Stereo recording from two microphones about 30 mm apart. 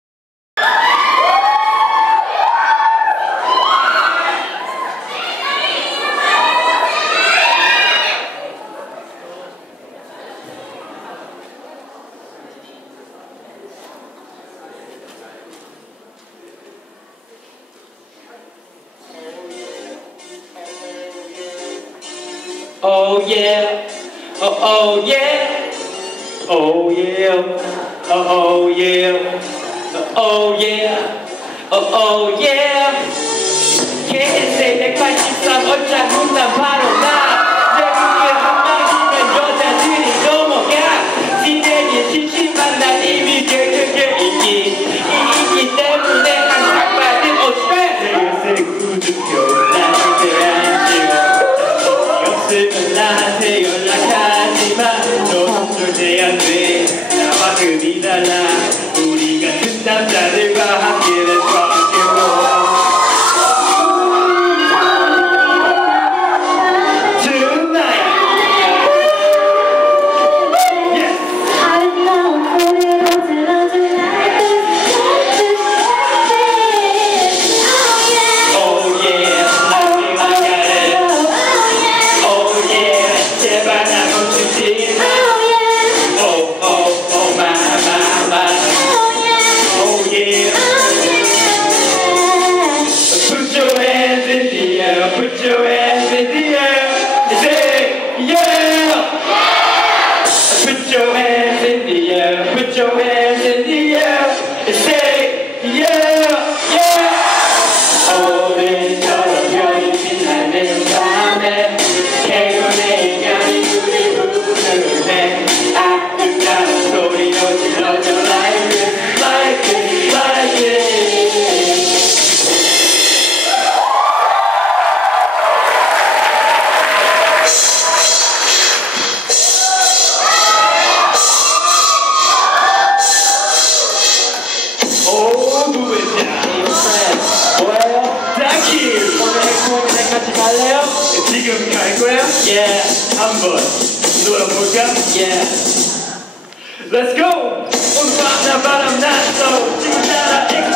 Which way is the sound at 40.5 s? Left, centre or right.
Right.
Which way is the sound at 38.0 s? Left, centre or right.
Right.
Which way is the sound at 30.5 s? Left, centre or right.
Right.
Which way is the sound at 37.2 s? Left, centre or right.
Centre.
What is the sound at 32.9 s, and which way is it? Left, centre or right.
Music, right.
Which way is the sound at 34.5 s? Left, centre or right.
Centre.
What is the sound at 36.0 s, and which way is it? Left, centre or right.
A woman's voice, right.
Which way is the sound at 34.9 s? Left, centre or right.
Right.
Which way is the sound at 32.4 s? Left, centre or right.
Centre.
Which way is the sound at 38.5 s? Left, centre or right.
Right.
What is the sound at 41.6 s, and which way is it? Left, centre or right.
Music, right.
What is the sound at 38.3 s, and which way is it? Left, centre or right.
Music, centre.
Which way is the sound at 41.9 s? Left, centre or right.
Right.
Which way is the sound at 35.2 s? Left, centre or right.
Right.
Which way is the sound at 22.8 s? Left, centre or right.
Centre.